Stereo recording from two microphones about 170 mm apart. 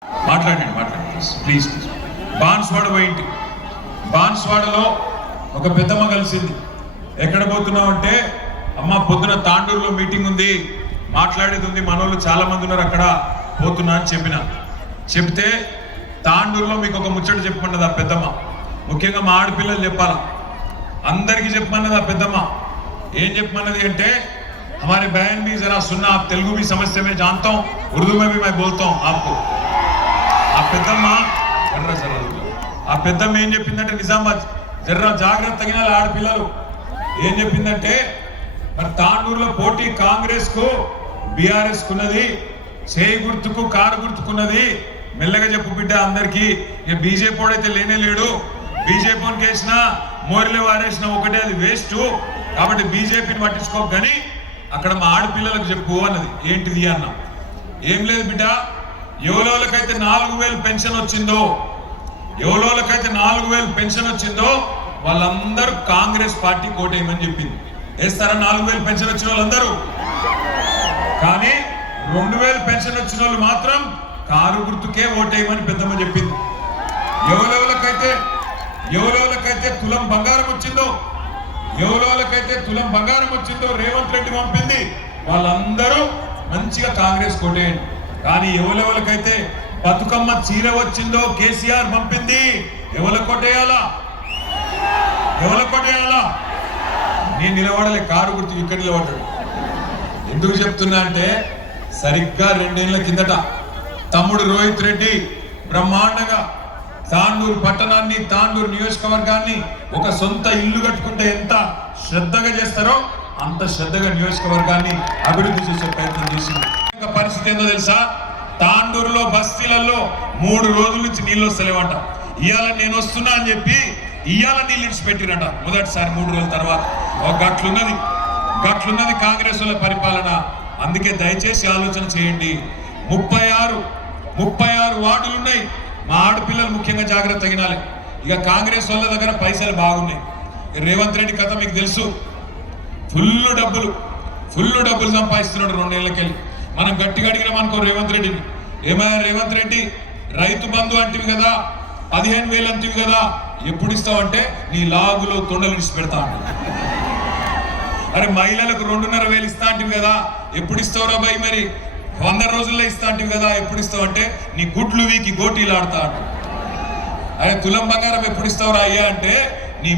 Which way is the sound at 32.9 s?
40° left (ahead or behind).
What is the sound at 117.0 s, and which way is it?
A man's voice, 45° left (ahead or behind).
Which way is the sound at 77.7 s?
35° left (ahead or behind).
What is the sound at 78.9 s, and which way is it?
A man's voice, 35° left (ahead or behind).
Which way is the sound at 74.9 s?
40° left (ahead or behind).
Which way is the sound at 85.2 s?
35° left (ahead or behind).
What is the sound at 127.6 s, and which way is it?
A man's voice, 40° left (ahead or behind).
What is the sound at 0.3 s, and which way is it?
A man's voice, 35° left (ahead or behind).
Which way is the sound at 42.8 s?
40° left (ahead or behind).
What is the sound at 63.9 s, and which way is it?
A man's voice, 40° left (ahead or behind).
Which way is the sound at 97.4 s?
40° left (ahead or behind).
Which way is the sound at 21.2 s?
40° left (ahead or behind).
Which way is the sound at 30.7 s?
45° left (ahead or behind).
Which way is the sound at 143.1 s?
40° left (ahead or behind).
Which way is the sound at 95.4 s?
35° left (ahead or behind).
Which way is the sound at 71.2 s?
35° left (ahead or behind).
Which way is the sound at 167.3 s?
40° left (ahead or behind).